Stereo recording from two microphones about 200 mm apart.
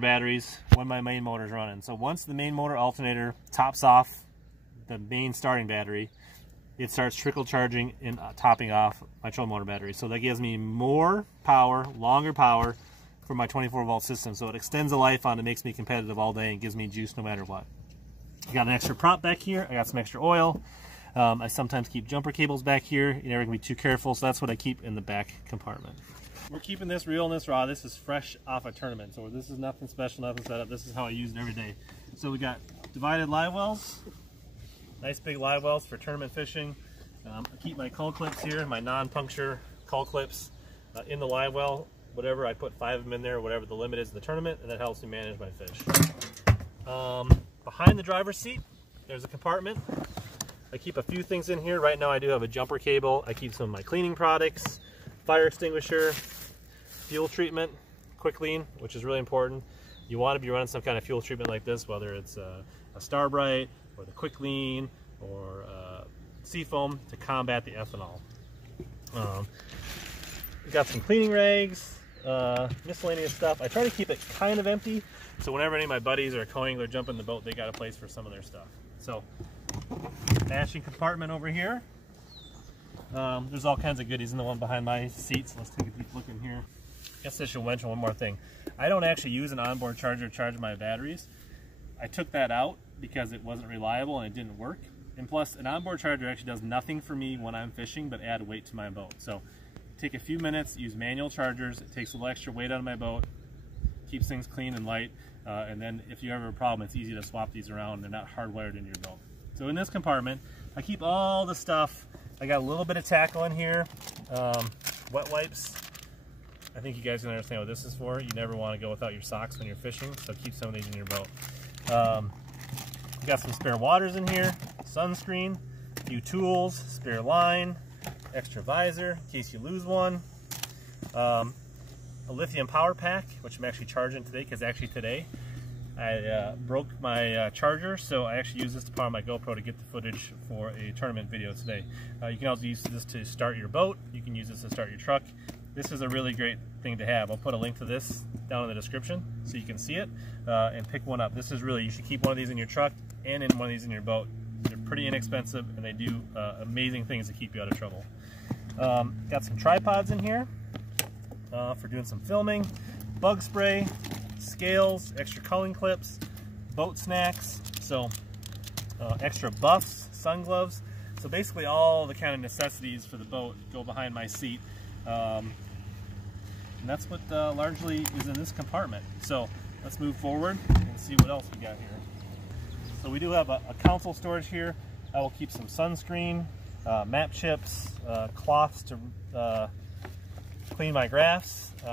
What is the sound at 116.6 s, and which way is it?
Speech, 5° right (ahead or behind).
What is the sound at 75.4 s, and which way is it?
Speech, 5° right (ahead or behind).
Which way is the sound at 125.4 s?
Centre (ahead or behind).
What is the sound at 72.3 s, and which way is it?
Speech, 5° right (ahead or behind).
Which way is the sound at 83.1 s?
5° right (ahead or behind).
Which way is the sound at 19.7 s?
15° right (ahead or behind).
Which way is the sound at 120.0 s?
Centre (ahead or behind).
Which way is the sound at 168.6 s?
Centre (ahead or behind).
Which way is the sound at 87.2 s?
5° right (ahead or behind).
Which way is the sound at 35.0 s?
10° left (ahead or behind).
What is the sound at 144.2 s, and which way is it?
Speech, 5° right (ahead or behind).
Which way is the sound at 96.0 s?
5° right (ahead or behind).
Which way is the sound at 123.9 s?
20° right (ahead or behind).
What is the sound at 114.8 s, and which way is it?
Crumpling, 15° right (ahead or behind).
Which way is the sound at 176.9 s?
Centre (ahead or behind).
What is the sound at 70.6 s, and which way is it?
Speech, centre (ahead or behind).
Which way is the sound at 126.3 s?
Centre (ahead or behind).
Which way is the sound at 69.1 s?
5° right (ahead or behind).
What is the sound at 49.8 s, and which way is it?
Vehicle, 15° right (ahead or behind).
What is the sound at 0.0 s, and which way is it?
Speech, centre (ahead or behind).